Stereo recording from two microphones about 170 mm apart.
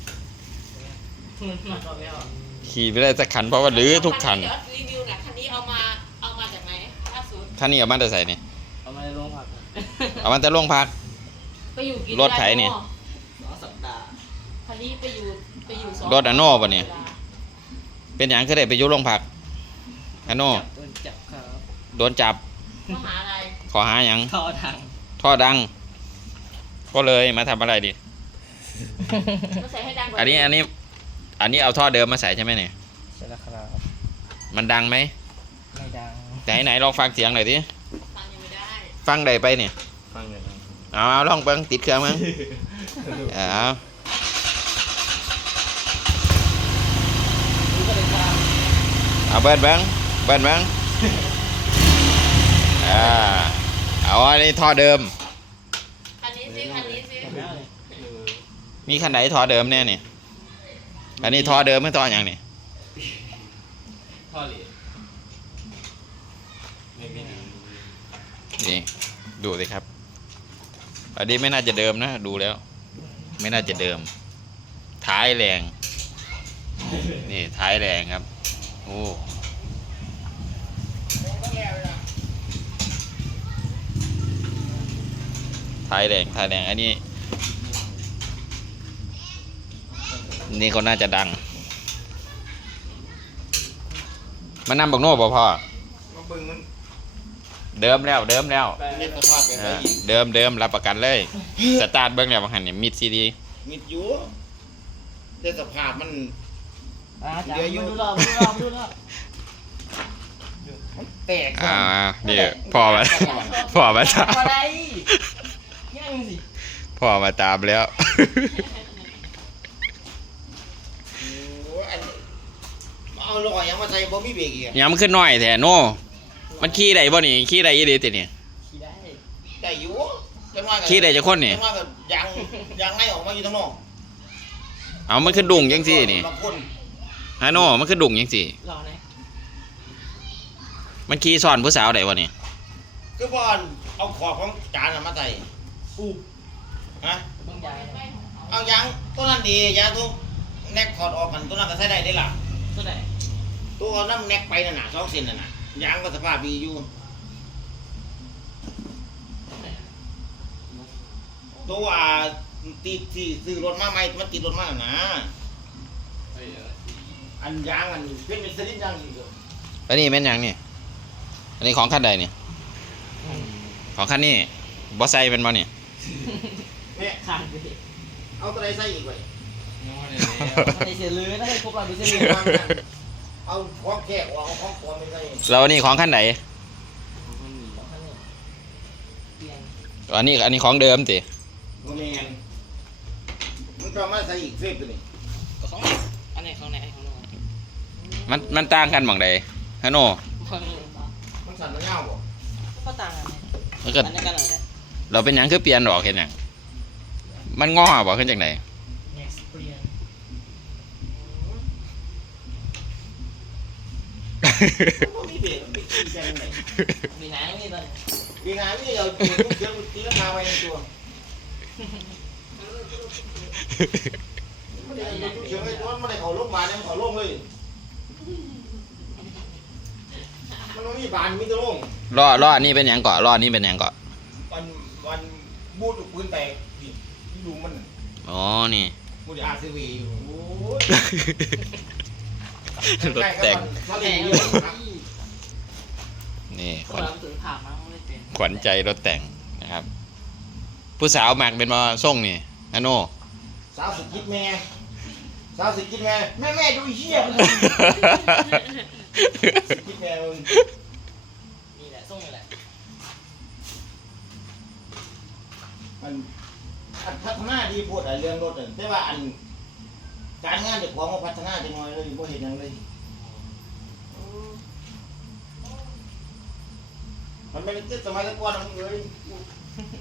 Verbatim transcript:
ขี่ไปได้สักคันเพราะว่ารื้อทุกคันรีวิวนะคันนี้เอามาเอามาจากไหนล่าสุดคันนี้เอามาแต่ใส่นี่เอามาในโรงพักเอามาแต่โรงพักไปอยู่กี่รถไถนี่สองสัปดาห์คันนี้ไปอยู่ไปอยู่สองรถอโน่ป่ะนี่เป็นอย่างคือได้ไปอยู่โรงพักอโน่โดนจับครับโดนจับข้อหาอะไรข้อหาอย่างท่อดังท่อดังก็เลยมาทำอะไรดิมาใส่ให้ดังกว่าอันนี้อันนี้อันนี้เอาท่อเดิมมาใส่ใช่ไหมเนี่ยใช่แล้วครับมันดังไหมไม่ดังไหนไหนลองฟังเสียงหน่อยดิฟังยังไม่ได้ฟังได้ไปเนี่ยฟังเลยเอาลองเบิ้งติดเครื่องมั้งเอาเอาเบิ้งเบิ้งเบิ้งเบิ้งอ่าเอาอันนี้ท่อเดิมคันนี้สิคันนี้สิมีคันไหนท่อเดิมแน่เนี่ยอันนี้ท่อเดิมไม่ท่ออย่างนี้ท่อเหล็กนี่ดูสิครับอันนี้ไม่น่าจะเดิมนะดูแล้วไม่น่าจะเดิมท้ายแรงนี่ท้ายแรงครับโอ้ท้ายแรงท้ายแรงอันนี้นี่เขาน่าจะดังมันนำบักโน่บ่พ่อเดิมแล้วเดิมแล้วเดิมเดิมรับประกันเลยสตาร์ทเบิ้งแล้วบางหันเนี่ยมิดซีดีมิดอยู่แต่สภาพมันเดี๋ยวอยู่ดูรอบดูรอบดูรอบแตกอ่านี่พ่อมาพ่อมาตามพ่อมาตามแล้วเอาลอยยังมาใส่บ่มีเบรกอีกยังมันขึ้นน้อยแท้โน่มันขี่ได้บ่นี่ขี่ได้อีหลีตินี่ขี่ได้ได้อยู่จังว่าขี่ได้จักคนนี่จังว่าก็ยังยังให้ออกมาอยู่ข้างนอกเอามันขึ้นดุ่งจังซี่นี่ฮะโน่มันขึ้นดุ่งจังซี่รอไหนมันขี่ซ้อนผู้สาวได้บ่นี่คือบ่เอาขอบของจานมาใส่อู้ฮะต้องยางเอายางตัวนั้นดียางตัวแนกถอดออกมันตัวนั้นก็ใช้ได้ได้ล่ะตัวไหนตัวเอาน้ำแนกไปน่ะสองเซนน่ะยางก็สภาพดีอยู่ตัวอ่าตีที่ซื้อรถมาใหม่มันติดรถมาหนาอันยางอันเป็นเป็นสลิปยางอีกอันนี้เป็นยางนี่อันนี้ของคันใดนี่ของคันนี้บอสไซเป็นบอนี่แม่ขันเอาตัวใดใส่อีกไว้ไอ้เสียลือนะให้พวกเราดูเสียลือเอาของแขกเอาของปลอมไปใส่แล้วอันนี้ของคันไหนอันนี้อันนี้ของเดิมสิโมเมนมันจะมาใส่อีกเฟซตัวนี้ของอันไหนของไหนของโน่มันมันต่างกันบางใดฮะโน่มันสั่นมันเงาบ่ก็ต่างกันมันก็เราเป็นยังคือเปลี่ยนหรอแค่ยังมันงอบ่ขึ้นจากไหนมีเบรกมีขี้ใจไหนมีน้ำนี่ตอนมีน้ำนี่เราตีลูกเยอะตีแล้วมาไว้ในตัวไม่ได้ลูกเยอะไอ้ตัวไม่ได้เขาลูกบานเนี่ยเขาล่งเลยมันไม่มีบานมีแต่ล่งล้อล้อนี่เป็นยังก่อล้อนี่เป็นยังก่อวันวันบูดปืนแตกดูมันอ๋อนี่บูดอาร์ซีวีโอ้รถแต่งนี่ขวัญขวัญใจรถแต่งนะครับผู้สาวหมักเป็นมาส่งนี่ฮะโน่สาวสิกิดแม่สาวสิกิดแม่แม่แม่ดูเหี้ยสิกิดแม่นี่แหละส่งนี่แหละมันพัฒนาดีพูดอะไรเรื่องรถแต่ว่าอันการงานเด็กของมาพัฒนาจะน้อยเลยไม่เห็นอย่างเลยมันไม่ได้ติดสมัยตะกอนของเลย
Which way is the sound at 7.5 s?
20° left (ahead or behind).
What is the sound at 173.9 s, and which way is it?
Speech, 10° left (ahead or behind).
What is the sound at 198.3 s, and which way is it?
A man's voice, 10° left (ahead or behind).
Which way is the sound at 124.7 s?
15° left (ahead or behind).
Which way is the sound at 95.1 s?
Centre (ahead or behind).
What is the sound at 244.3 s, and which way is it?
Speech, 20° left (ahead or behind).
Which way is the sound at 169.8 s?
15° left (ahead or behind).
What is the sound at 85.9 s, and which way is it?
Speech, 10° left (ahead or behind).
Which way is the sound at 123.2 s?
90° left.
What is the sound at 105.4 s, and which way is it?
A man's voice, 70° left (ahead or behind).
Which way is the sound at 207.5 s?
20° left (ahead or behind).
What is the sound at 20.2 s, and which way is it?
A man's voice, 15° left (ahead or behind).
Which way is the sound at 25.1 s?
15° left (ahead or behind).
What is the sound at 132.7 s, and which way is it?
Speech, 90° left.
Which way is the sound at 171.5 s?
20° left (ahead or behind).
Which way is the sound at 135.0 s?
15° left (ahead or behind).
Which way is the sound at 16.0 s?
10° left (ahead or behind).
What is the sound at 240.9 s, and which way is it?
Speech, 15° left (ahead or behind).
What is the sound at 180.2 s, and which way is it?
Speech, 20° left (ahead or behind).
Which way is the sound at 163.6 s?
70° left (ahead or behind).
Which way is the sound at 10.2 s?
15° left (ahead or behind).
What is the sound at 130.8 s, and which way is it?
Speech, 15° left (ahead or behind).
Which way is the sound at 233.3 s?
20° left (ahead or behind).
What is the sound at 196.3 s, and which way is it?
Speech, 50° left (ahead or behind).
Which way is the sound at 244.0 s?
Centre (ahead or behind).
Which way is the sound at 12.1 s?
15° left (ahead or behind).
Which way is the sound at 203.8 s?
30° left (ahead or behind).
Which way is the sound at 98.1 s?
10° right (ahead or behind).